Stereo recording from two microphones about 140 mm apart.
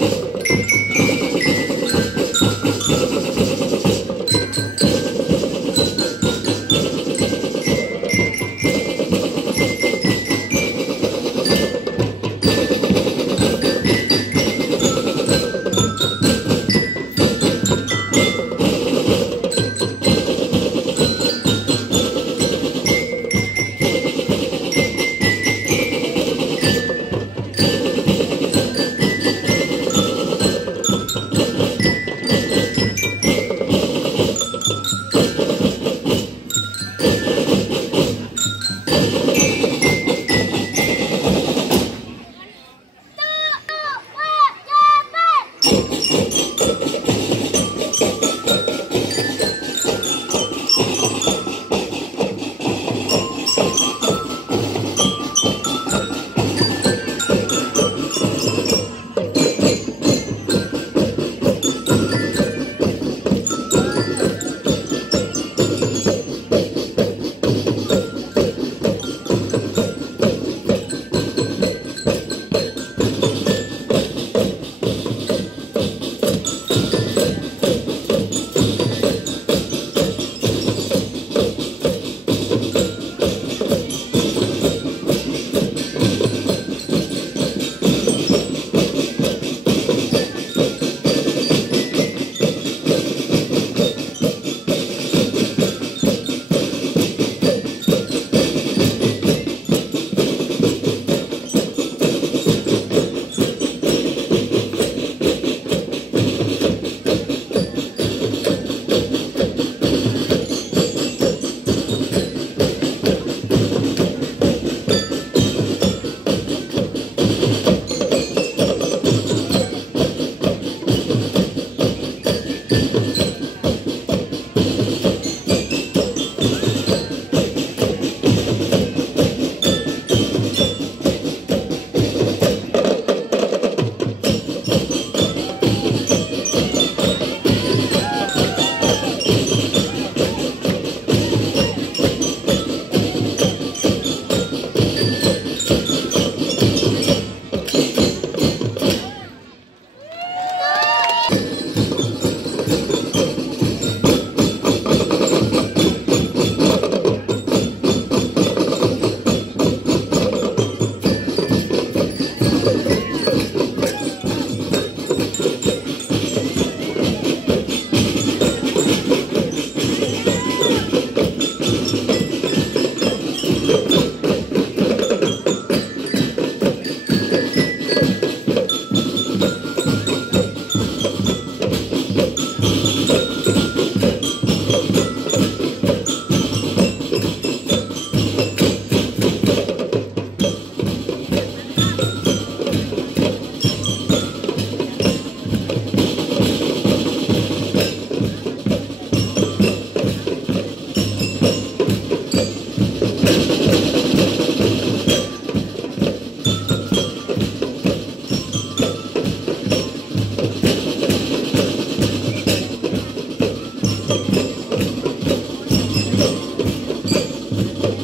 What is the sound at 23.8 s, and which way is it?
Music, 5° left (ahead or behind).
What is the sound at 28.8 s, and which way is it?
Music, 45° left (ahead or behind).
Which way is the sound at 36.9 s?
5° left (ahead or behind).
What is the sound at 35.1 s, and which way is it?
Music, 10° left (ahead or behind).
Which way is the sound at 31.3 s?
10° left (ahead or behind).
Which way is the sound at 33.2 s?
Centre (ahead or behind).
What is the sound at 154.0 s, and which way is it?
Music, 5° left (ahead or behind).